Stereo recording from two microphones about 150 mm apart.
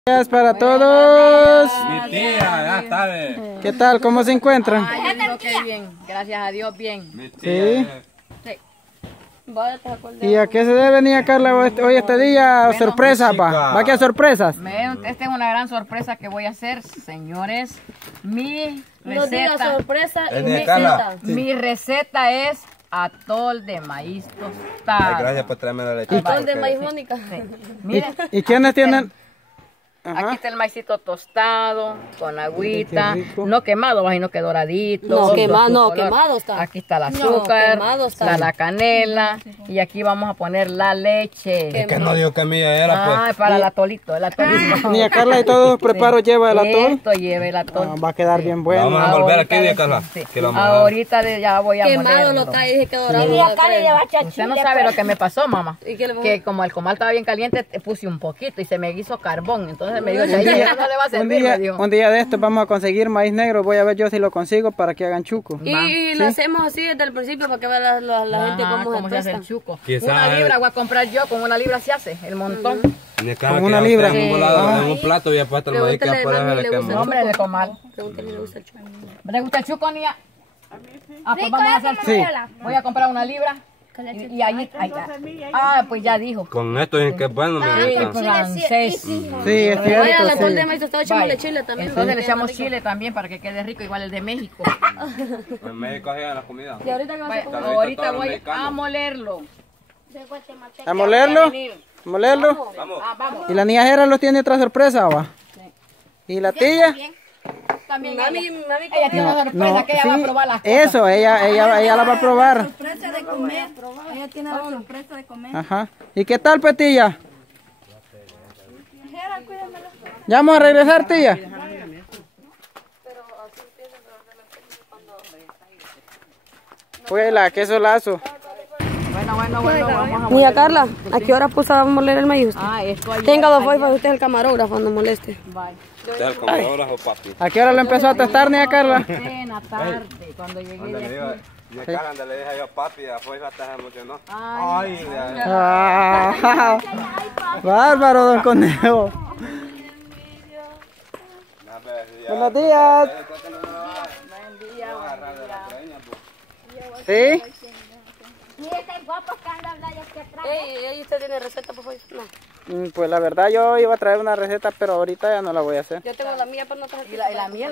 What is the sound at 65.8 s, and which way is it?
A woman's voice, 85° right.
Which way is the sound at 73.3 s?
60° left (ahead or behind).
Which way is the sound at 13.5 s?
20° left (ahead or behind).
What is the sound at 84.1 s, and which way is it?
Speech, 30° right (ahead or behind).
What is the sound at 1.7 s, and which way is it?
Speech, 20° right (ahead or behind).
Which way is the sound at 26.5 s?
60° right (ahead or behind).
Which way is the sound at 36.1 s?
60° right (ahead or behind).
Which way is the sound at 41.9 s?
30° left (ahead or behind).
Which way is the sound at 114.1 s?
20° right (ahead or behind).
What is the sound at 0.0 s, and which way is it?
Speech, centre (ahead or behind).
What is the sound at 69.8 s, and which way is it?
Speech, 75° left (ahead or behind).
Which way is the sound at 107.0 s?
45° right (ahead or behind).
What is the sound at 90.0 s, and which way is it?
Speech, 70° right (ahead or behind).